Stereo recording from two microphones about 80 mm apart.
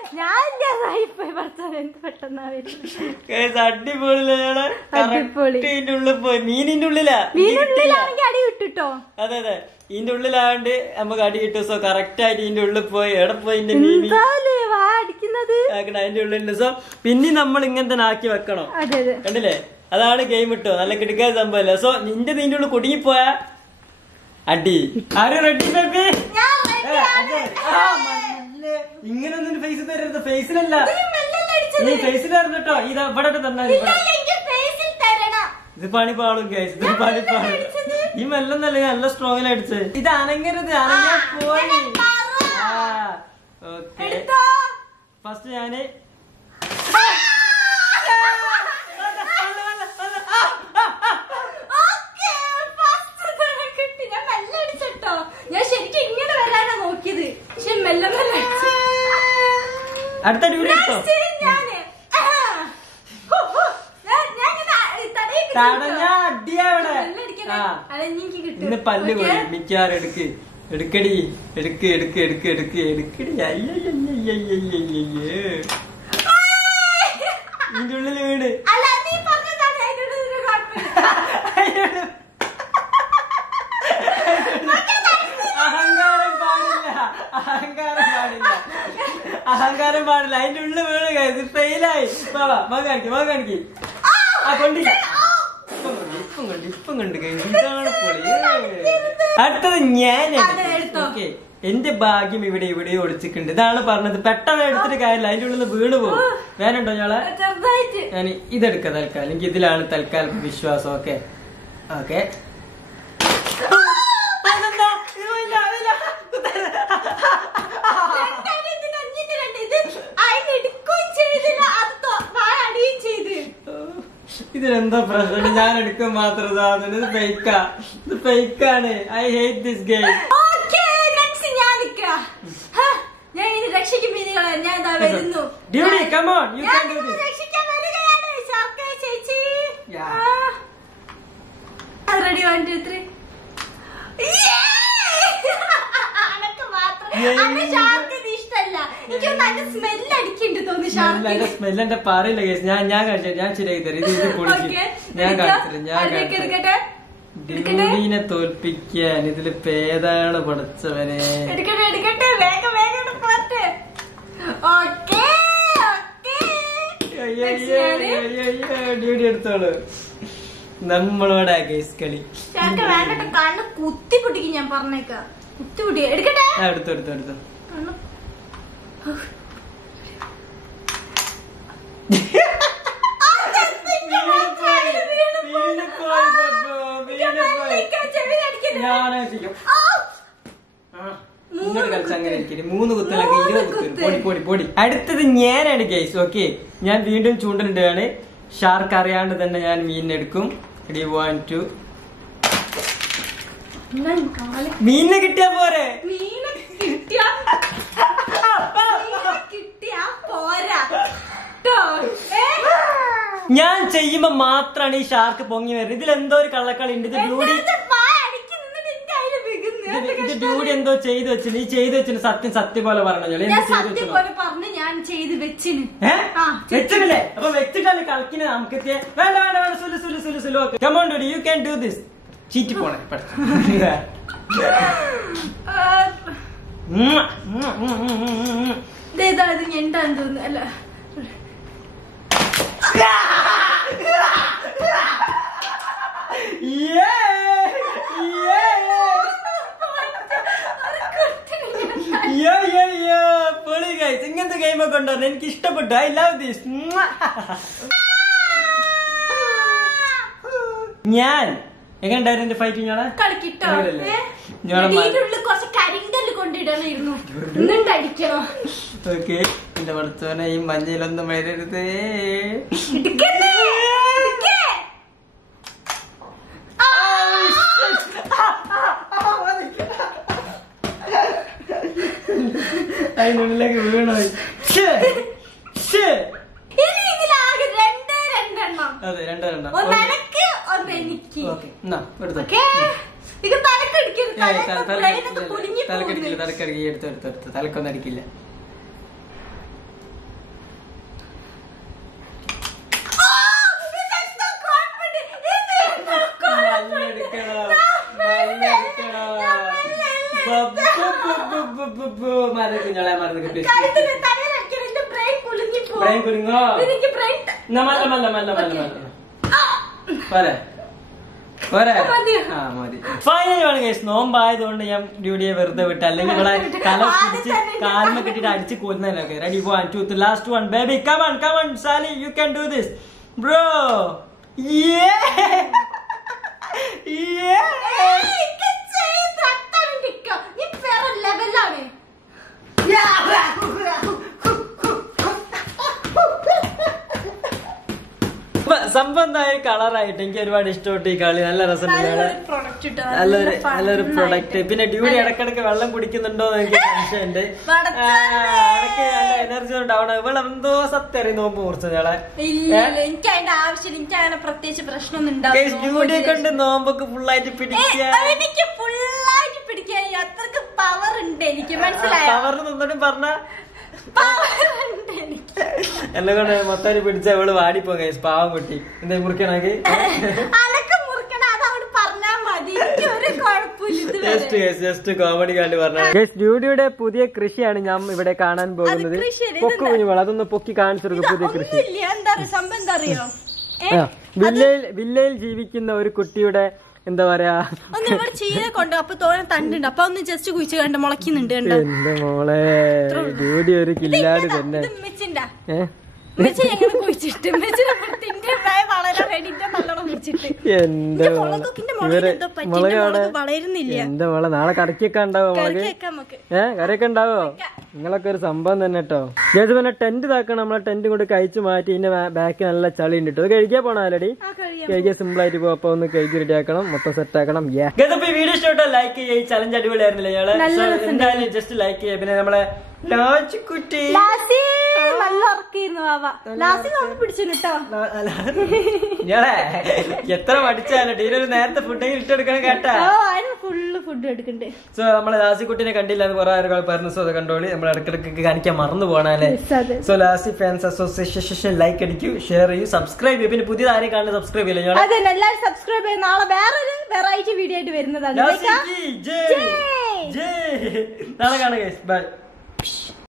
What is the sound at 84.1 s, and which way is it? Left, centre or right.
Laughter, right.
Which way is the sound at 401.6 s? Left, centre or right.
Right.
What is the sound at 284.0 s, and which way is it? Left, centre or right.
A woman's voice, right.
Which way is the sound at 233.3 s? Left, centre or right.
Centre.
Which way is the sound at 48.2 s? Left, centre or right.
Right.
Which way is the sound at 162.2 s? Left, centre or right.
Right.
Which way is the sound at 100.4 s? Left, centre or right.
Right.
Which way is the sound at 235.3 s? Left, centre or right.
Right.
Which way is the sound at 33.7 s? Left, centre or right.
Centre.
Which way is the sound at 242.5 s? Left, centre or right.
Centre.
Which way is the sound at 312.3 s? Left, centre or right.
Right.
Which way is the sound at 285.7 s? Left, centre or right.
Left.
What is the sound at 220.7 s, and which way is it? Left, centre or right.
A man's voice, centre.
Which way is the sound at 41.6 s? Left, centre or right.
Centre.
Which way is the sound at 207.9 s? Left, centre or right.
Left.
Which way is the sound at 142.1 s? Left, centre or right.
Right.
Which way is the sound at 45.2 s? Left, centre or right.
Centre.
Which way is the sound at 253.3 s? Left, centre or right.
Centre.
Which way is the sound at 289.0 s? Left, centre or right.
Centre.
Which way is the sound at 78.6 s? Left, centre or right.
Centre.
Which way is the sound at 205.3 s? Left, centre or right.
Centre.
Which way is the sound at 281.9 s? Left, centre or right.
Right.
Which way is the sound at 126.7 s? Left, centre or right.
Right.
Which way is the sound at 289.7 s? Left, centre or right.
Right.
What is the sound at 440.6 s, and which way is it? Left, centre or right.
Speech, centre.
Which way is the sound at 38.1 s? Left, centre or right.
Centre.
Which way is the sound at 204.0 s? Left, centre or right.
Right.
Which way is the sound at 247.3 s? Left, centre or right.
Right.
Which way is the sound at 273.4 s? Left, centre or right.
Right.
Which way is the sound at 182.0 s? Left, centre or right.
Centre.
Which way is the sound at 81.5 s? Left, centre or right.
Centre.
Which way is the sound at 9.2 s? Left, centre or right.
Centre.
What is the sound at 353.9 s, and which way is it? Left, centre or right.
A woman's voice, centre.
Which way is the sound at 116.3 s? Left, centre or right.
Centre.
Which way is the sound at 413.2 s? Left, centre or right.
Centre.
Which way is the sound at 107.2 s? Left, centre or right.
Right.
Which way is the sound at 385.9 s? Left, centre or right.
Centre.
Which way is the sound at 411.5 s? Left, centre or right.
Centre.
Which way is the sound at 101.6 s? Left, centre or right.
Centre.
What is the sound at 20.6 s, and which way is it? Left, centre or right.
Speech, centre.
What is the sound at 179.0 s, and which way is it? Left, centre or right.
Speech, right.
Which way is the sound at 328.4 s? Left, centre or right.
Centre.